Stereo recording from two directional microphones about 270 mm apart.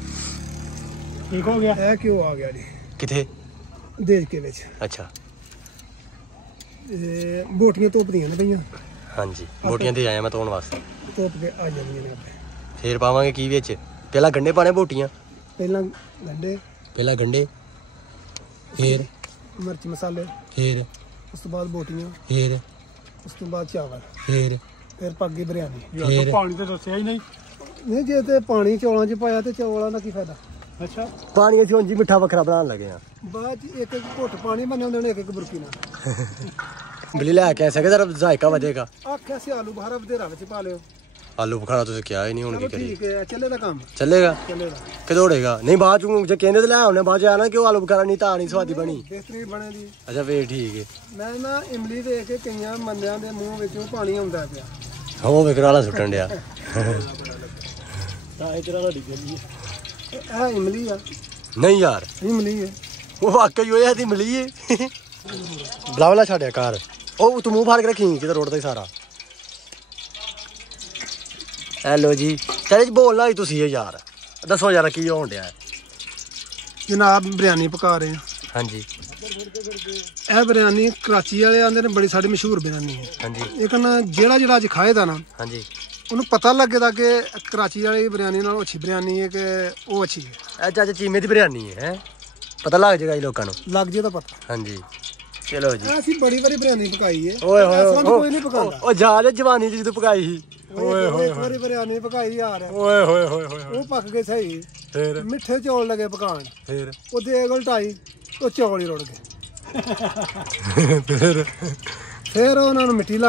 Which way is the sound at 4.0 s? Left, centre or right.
Right.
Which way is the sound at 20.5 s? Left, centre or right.
Right.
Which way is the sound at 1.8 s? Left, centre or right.
Right.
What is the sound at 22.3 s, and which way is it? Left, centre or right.
Speech, right.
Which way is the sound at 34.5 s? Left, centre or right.
Centre.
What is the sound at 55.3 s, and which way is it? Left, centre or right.
Speech, centre.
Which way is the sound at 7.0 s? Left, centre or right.
Right.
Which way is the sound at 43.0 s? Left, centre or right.
Left.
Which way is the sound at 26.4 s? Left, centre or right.
Centre.